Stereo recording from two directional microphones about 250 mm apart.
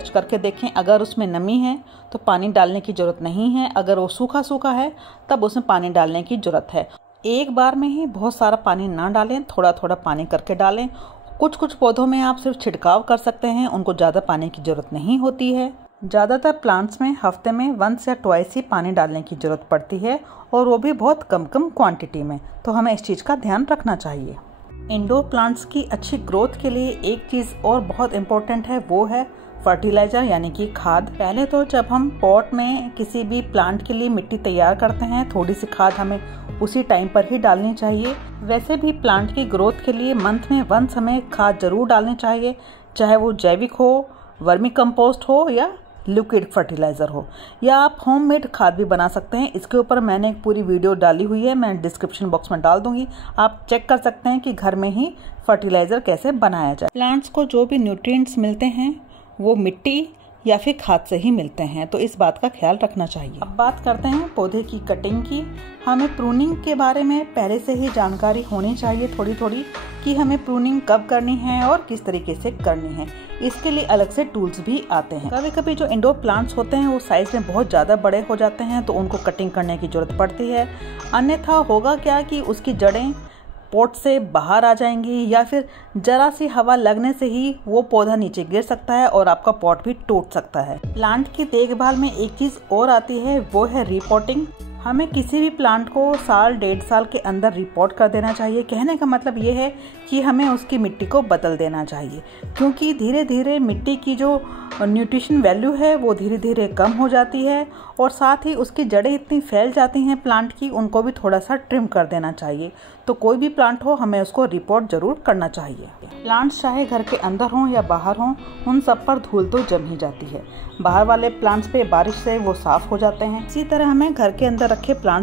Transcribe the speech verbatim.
करके देखें। अगर उसमें नमी है तो पानी डालने की ज़रूरत नहीं है, अगर वो सूखा सूखा है तब उसमें पानी डालने की ज़रूरत है। एक बार में ही बहुत सारा पानी ना डालें, थोड़ा थोड़ा पानी करके डालें। कुछ कुछ पौधों में आप सिर्फ छिड़काव कर सकते हैं, उनको ज़्यादा पानी की ज़रूरत नहीं होती है। ज़्यादातर प्लांट्स में हफ्ते में वंस या ट्वाइस ही पानी डालने की ज़रूरत पड़ती है, और वो भी बहुत कम कम क्वांटिटी में, तो हमें इस चीज़ का ध्यान रखना चाहिए। इंडोर प्लांट्स की अच्छी ग्रोथ के लिए एक चीज़ और बहुत इम्पोर्टेंट है, वो है फर्टिलाइज़र यानी कि खाद। पहले तो जब हम पॉट में किसी भी प्लांट के लिए मिट्टी तैयार करते हैं, थोड़ी सी खाद हमें उसी टाइम पर ही डालनी चाहिए। वैसे भी प्लांट की ग्रोथ के लिए मंथ में वंस हमें खाद जरूर डालनी चाहिए, चाहे वो जैविक हो, वर्मी कंपोस्ट हो या लिक्विड फर्टिलाइज़र हो, या आप होममेड खाद भी बना सकते हैं। इसके ऊपर मैंने एक पूरी वीडियो डाली हुई है, मैं डिस्क्रिप्शन बॉक्स में डाल दूंगी, आप चेक कर सकते हैं कि घर में ही फर्टिलाइज़र कैसे बनाया जाए। प्लांट्स को जो भी न्यूट्रिएंट्स मिलते हैं वो मिट्टी या फिर खाद से ही मिलते हैं, तो इस बात का ख्याल रखना चाहिए। अब बात करते हैं पौधे की कटिंग की। हमें प्रूनिंग के बारे में पहले से ही जानकारी होनी चाहिए थोड़ी थोड़ी, कि हमें प्रूनिंग कब करनी है और किस तरीके से करनी है। इसके लिए अलग से टूल्स भी आते हैं। कभी कभी जो इंडोर प्लांट्स होते हैं वो साइज में बहुत ज़्यादा बड़े हो जाते हैं, तो उनको कटिंग करने की ज़रूरत पड़ती है। अन्यथा होगा क्या कि उसकी जड़ें पॉट से बाहर आ जाएंगी, या फिर जरा सी हवा लगने से ही वो पौधा नीचे गिर सकता है और आपका पॉट भी टूट सकता है। प्लांट की देखभाल में एक चीज़ और आती है, वो है रिपोर्टिंग। हमें किसी भी प्लांट को साल डेढ़ साल के अंदर रिपोर्ट कर देना चाहिए। कहने का मतलब ये है कि हमें उसकी मिट्टी को बदल देना चाहिए, क्योंकि धीरे धीरे मिट्टी की जो न्यूट्रिशन वैल्यू है वो धीरे धीरे कम हो जाती है, और साथ ही उसकी जड़ें इतनी फैल जाती हैं प्लांट की, उनको भी थोड़ा सा ट्रिम कर देना चाहिए। तो कोई भी प्लांट हो हमें उसको रिपोर्ट जरूर करना चाहिए। प्लांट्स चाहे घर के अंदर हों या बाहर हों, उन सब पर धूल तो जम ही जाती है। बाहर वाले प्लांट्स पे बारिश से वो साफ हो जाते हैं, इसी तरह हमें घर के अंदर रखे प्लांट्स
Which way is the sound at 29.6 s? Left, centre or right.
Right.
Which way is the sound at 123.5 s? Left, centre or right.
Right.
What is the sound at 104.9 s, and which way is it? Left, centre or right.
Speech, centre.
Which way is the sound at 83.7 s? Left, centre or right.
Right.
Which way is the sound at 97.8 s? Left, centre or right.
Centre.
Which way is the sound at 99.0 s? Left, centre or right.
Centre.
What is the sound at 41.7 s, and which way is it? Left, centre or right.
A woman's voice, right.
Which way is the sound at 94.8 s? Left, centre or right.
Centre.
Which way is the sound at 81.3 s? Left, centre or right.
Centre.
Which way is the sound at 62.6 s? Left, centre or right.
Right.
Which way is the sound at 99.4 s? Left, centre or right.
Right.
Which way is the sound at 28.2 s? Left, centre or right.
Centre.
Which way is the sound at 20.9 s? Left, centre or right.
Centre.